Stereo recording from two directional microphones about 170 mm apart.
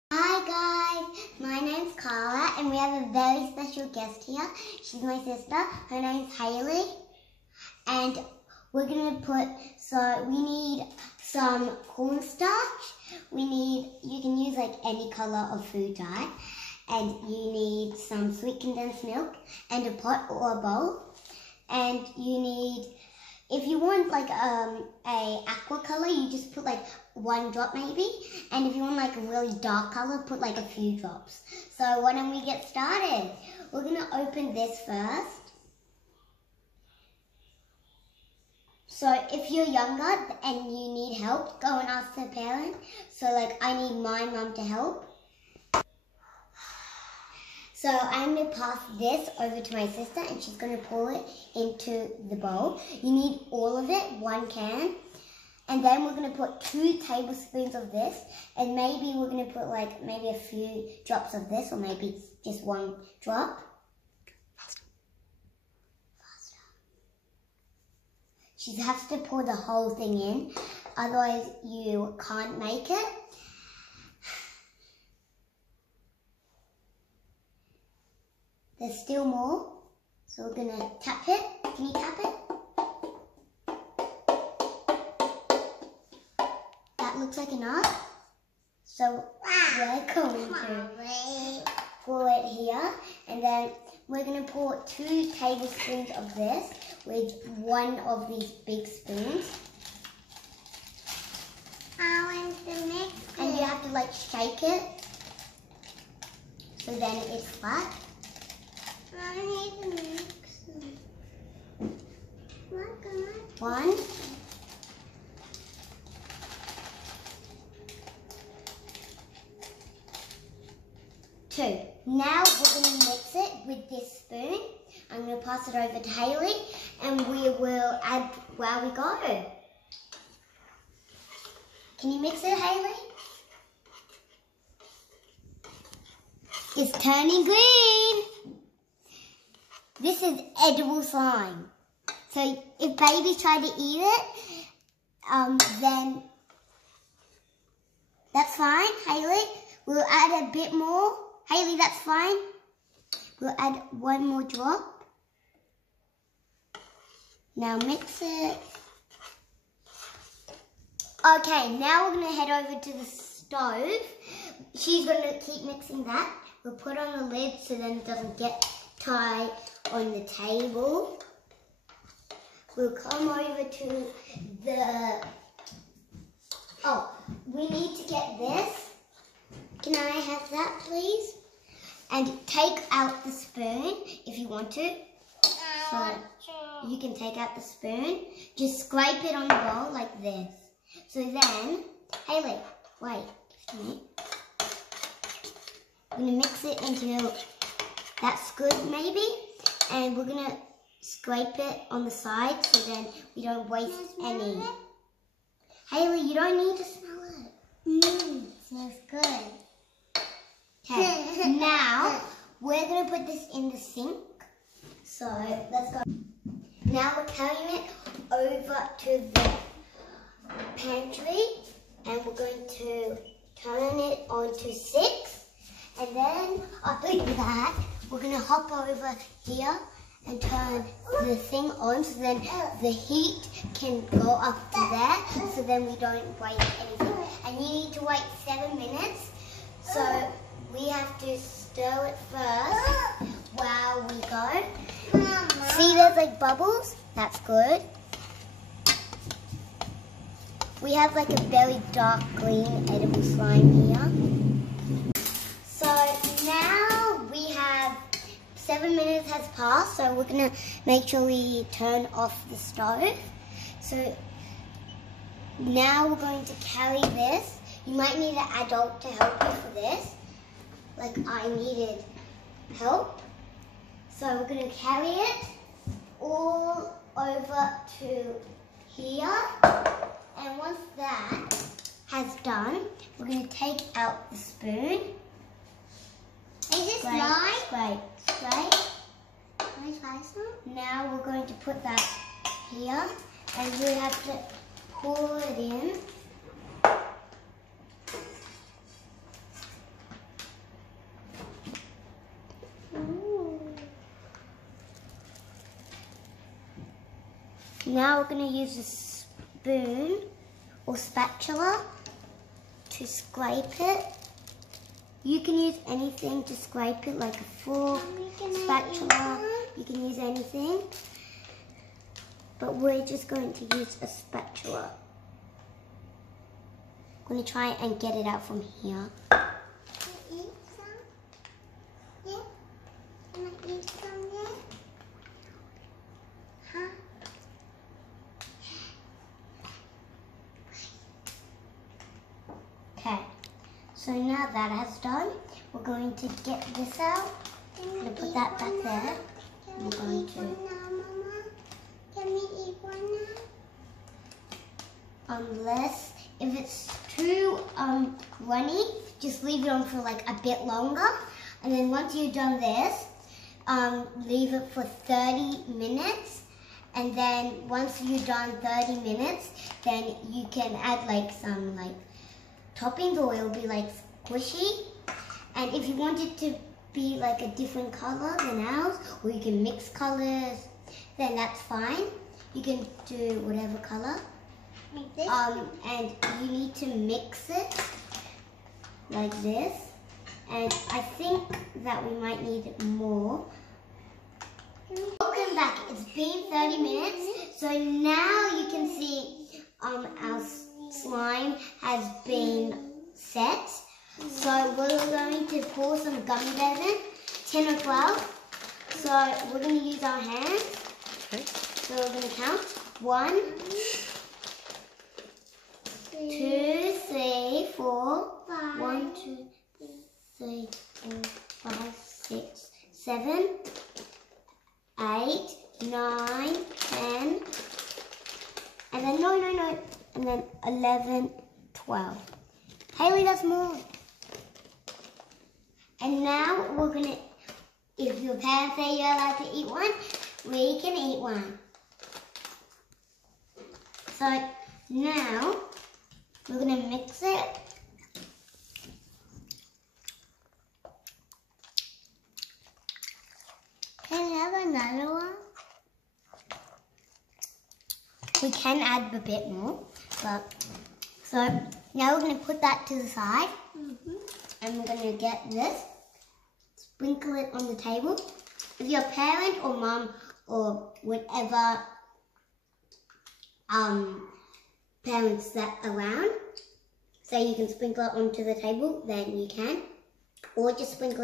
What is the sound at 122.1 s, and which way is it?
A child's voice, centre (ahead or behind).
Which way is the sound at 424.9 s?
5° right (ahead or behind).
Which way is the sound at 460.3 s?
Centre (ahead or behind).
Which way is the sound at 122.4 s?
15° left (ahead or behind).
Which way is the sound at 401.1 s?
Centre (ahead or behind).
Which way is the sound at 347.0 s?
Centre (ahead or behind).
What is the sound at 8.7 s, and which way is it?
Speech, 10° left (ahead or behind).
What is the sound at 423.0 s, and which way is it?
A woman's voice, centre (ahead or behind).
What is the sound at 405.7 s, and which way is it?
Speech, centre (ahead or behind).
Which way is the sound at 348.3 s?
Centre (ahead or behind).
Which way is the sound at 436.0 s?
Centre (ahead or behind).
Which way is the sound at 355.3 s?
Centre (ahead or behind).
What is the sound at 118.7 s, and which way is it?
Typewriter, centre (ahead or behind).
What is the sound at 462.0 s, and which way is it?
A woman's voice, centre (ahead or behind).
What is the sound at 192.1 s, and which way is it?
Dishes, 5° right (ahead or behind).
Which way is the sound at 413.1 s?
Centre (ahead or behind).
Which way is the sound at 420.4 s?
5° left (ahead or behind).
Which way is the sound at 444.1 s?
5° right (ahead or behind).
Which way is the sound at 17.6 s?
Centre (ahead or behind).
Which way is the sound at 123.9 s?
5° right (ahead or behind).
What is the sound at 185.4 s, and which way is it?
A child's voice, 10° left (ahead or behind).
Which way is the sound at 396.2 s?
5° right (ahead or behind).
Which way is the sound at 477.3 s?
5° right (ahead or behind).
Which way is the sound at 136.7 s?
25° right (ahead or behind).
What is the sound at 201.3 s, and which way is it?
A child's voice, centre (ahead or behind).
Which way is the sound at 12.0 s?
10° left (ahead or behind).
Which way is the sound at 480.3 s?
Centre (ahead or behind).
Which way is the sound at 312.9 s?
Centre (ahead or behind).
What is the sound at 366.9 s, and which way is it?
A child's voice, centre (ahead or behind).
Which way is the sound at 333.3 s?
20° left (ahead or behind).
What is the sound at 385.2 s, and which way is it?
A child's voice, centre (ahead or behind).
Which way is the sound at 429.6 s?
20° left (ahead or behind).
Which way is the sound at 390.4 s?
5° right (ahead or behind).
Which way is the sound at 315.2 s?
10° right (ahead or behind).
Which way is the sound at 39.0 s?
5° left (ahead or behind).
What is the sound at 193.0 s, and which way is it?
A child's voice, centre (ahead or behind).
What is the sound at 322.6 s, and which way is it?
A woman's voice, 15° right (ahead or behind).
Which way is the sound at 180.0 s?
Centre (ahead or behind).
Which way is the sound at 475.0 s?
5° right (ahead or behind).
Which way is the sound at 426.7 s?
5° left (ahead or behind).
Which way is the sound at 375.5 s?
Centre (ahead or behind).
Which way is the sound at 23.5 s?
5° left (ahead or behind).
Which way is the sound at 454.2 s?
35° left (ahead or behind).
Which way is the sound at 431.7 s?
20° left (ahead or behind).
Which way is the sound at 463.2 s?
15° right (ahead or behind).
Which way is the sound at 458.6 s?
5° right (ahead or behind).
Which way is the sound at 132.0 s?
Centre (ahead or behind).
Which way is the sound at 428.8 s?
5° left (ahead or behind).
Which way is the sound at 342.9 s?
Centre (ahead or behind).